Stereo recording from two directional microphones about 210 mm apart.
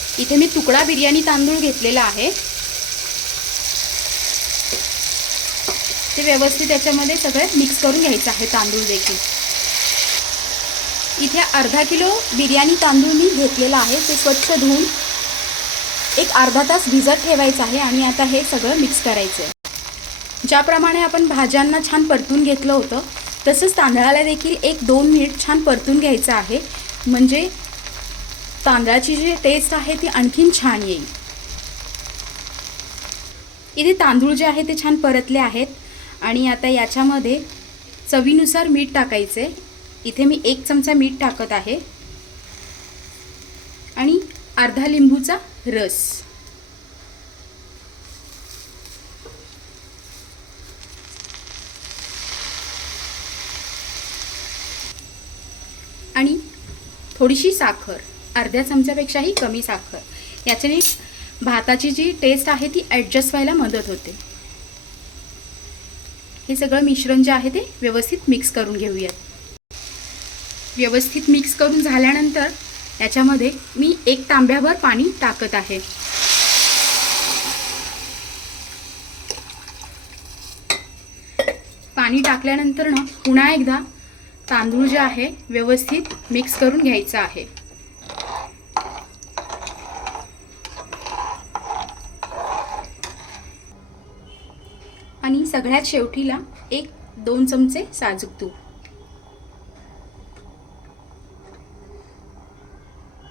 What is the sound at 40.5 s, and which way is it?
A woman's voice, 50° left (ahead or behind).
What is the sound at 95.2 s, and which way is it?
A woman's voice, 45° left (ahead or behind).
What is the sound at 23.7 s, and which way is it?
Speech, 35° left (ahead or behind).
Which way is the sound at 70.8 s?
45° left (ahead or behind).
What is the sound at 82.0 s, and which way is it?
A woman's voice, 45° left (ahead or behind).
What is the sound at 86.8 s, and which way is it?
A woman's voice, 45° left (ahead or behind).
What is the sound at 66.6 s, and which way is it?
A woman's voice, 40° left (ahead or behind).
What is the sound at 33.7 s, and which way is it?
A woman's voice, 40° left (ahead or behind).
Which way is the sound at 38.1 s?
40° left (ahead or behind).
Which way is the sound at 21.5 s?
35° left (ahead or behind).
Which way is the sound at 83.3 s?
40° left (ahead or behind).